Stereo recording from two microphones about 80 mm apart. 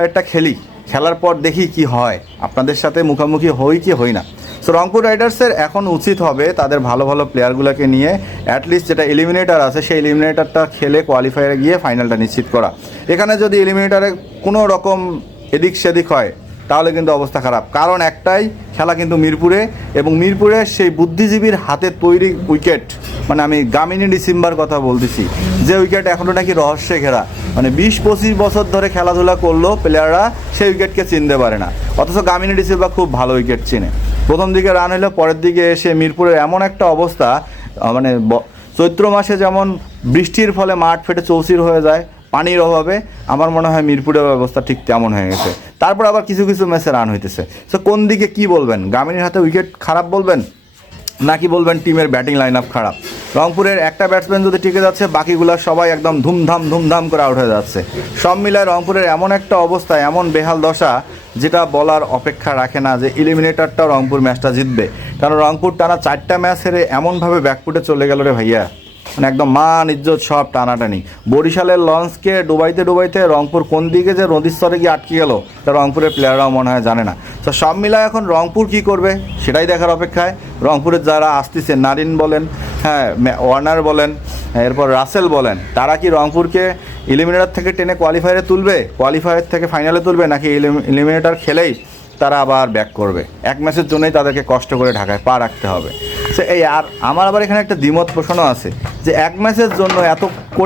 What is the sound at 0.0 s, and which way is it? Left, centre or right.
Speech, left.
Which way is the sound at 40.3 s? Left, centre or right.
Left.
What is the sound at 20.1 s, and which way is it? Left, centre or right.
A man's voice, left.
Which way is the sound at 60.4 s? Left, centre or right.
Left.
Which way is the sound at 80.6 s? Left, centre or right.
Left.